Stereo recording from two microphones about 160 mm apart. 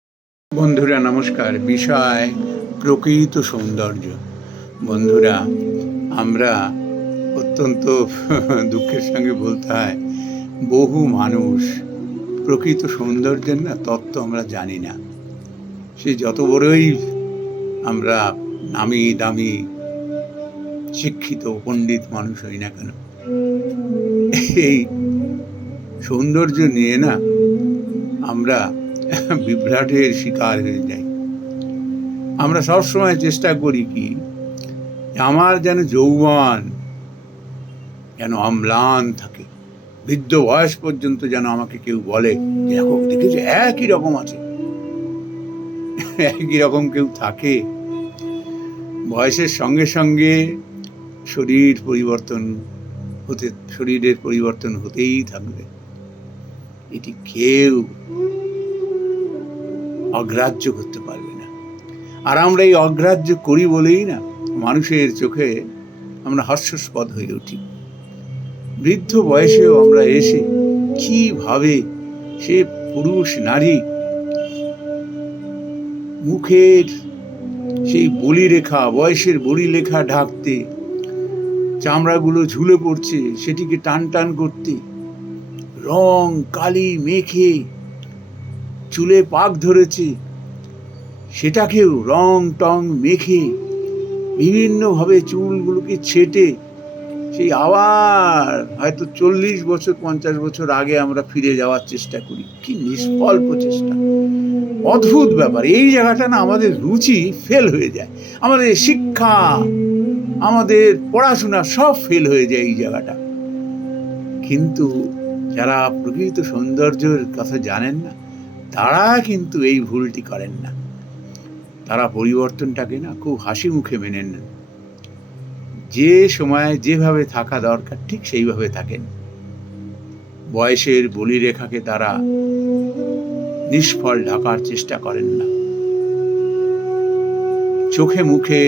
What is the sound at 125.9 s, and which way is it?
Speech, 20° left (ahead or behind).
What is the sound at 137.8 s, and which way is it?
Speech, 25° left (ahead or behind).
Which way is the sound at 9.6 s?
20° left (ahead or behind).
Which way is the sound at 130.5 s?
20° left (ahead or behind).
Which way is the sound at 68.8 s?
25° left (ahead or behind).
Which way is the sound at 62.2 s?
20° left (ahead or behind).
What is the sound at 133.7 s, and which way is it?
Speech, 25° left (ahead or behind).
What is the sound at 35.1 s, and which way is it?
Speech, 25° left (ahead or behind).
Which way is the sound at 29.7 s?
20° left (ahead or behind).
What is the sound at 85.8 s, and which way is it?
A man's voice, 25° left (ahead or behind).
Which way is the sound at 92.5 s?
25° left (ahead or behind).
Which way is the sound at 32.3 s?
25° left (ahead or behind).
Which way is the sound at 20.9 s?
20° left (ahead or behind).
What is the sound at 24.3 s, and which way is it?
Music, 20° left (ahead or behind).